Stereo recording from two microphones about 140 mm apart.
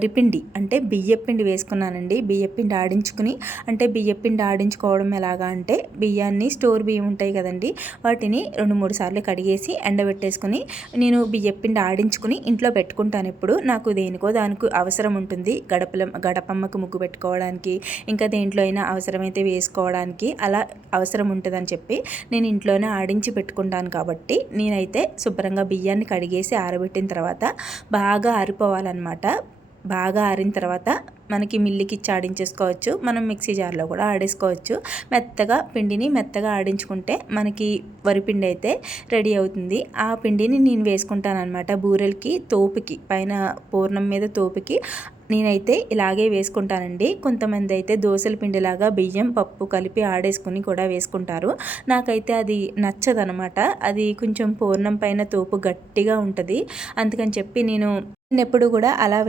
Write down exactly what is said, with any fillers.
వరిపిండి అంటే బియ్యపిండి వేసుకున్నానండి. బియ్యపిండి ఆడించుకుని అంటే బియ్యపిండి ఆడించుకోవడం ఎలాగా అంటే బియ్యాన్ని స్టోర్ బియ్యం ఉంటాయి కదండి, వాటిని రెండు మూడు సార్లు కడిగేసి ఎండబెట్టేసుకుని నేను బియ్యపిండి ఆడించుకుని ఇంట్లో పెట్టుకుంటాను. ఇప్పుడు నాకు దేనికో దానికి అవసరం ఉంటుంది, గడపల గడపమ్మకు ముగ్గు పెట్టుకోవడానికి, ఇంకా దేంట్లో అయినా అవసరమైతే వేసుకోవడానికి అలా అవసరం ఉంటుందని చెప్పి నేను ఇంట్లోనే ఆడించి పెట్టుకుంటాను. కాబట్టి నేనైతే శుభ్రంగా బియ్యాన్ని కడిగేసి ఆరబెట్టిన తర్వాత బాగా ఆరిపోవాలన్నమాట. బాగా ఆరిన తర్వాత మనకి మిల్లికి ఇచ్చి ఆడించేసుకోవచ్చు, మనం మిక్సీ జార్లో కూడా ఆడేసుకోవచ్చు. మెత్తగా పిండిని మెత్తగా ఆడించుకుంటే మనకి వరిపిండి అయితే రెడీ అవుతుంది. ఆ పిండిని నేను వేసుకుంటాను అనమాట బూరెలకి, తోపుకి, పైన పూర్ణం మీద తోపుకి నేనైతే ఇలాగే వేసుకుంటానండి. కొంతమంది అయితే దోశల పిండిలాగా బియ్యం పప్పు కలిపి ఆడేసుకుని కూడా వేసుకుంటారు. నాకైతే అది నచ్చదనమాట. అది కొంచెం పూర్ణం పైన తోపు గట్టిగా ఉంటుంది, అందుకని చెప్పి నేను ఎప్పుడు కూడా అలా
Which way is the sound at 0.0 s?
15° right (ahead or behind).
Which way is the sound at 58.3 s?
25° right (ahead or behind).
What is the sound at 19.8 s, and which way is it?
A woman's voice, 15° right (ahead or behind).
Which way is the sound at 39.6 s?
10° right (ahead or behind).